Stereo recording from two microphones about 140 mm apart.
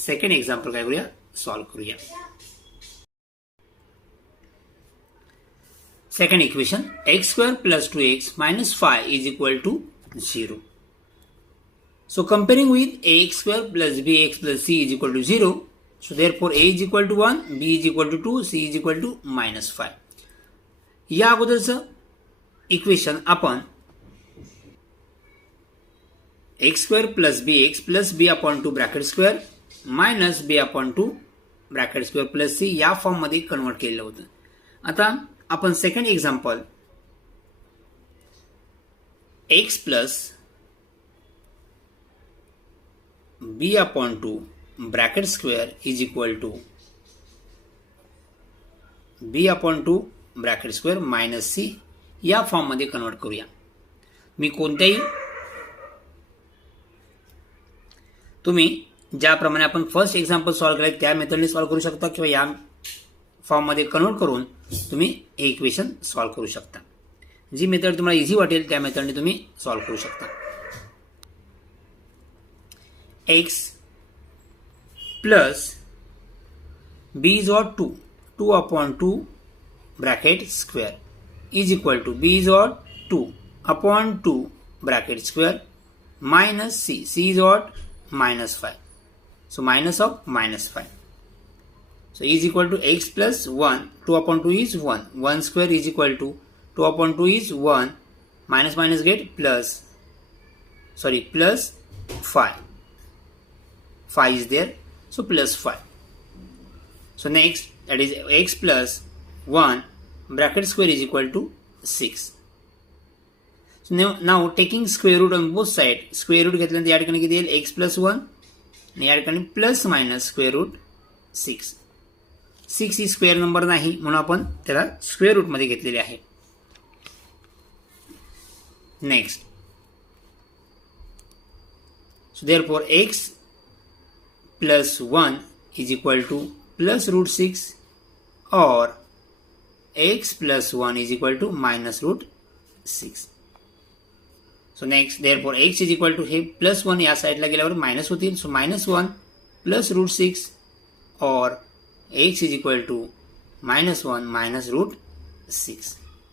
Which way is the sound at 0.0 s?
15° left (ahead or behind).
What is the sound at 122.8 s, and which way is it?
A man's voice, 20° left (ahead or behind).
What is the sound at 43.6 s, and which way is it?
Speech, 25° left (ahead or behind).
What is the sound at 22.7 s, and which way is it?
Speech, 20° left (ahead or behind).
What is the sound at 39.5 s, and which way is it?
Speech, 25° left (ahead or behind).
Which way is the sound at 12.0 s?
20° left (ahead or behind).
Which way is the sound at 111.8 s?
25° left (ahead or behind).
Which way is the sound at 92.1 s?
25° left (ahead or behind).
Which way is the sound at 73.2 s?
25° left (ahead or behind).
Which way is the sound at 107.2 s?
25° left (ahead or behind).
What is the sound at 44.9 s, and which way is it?
Speech, 20° left (ahead or behind).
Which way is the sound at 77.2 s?
15° left (ahead or behind).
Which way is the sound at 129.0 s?
20° left (ahead or behind).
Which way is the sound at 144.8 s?
30° left (ahead or behind).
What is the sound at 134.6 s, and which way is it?
Speech, 25° left (ahead or behind).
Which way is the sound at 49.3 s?
25° left (ahead or behind).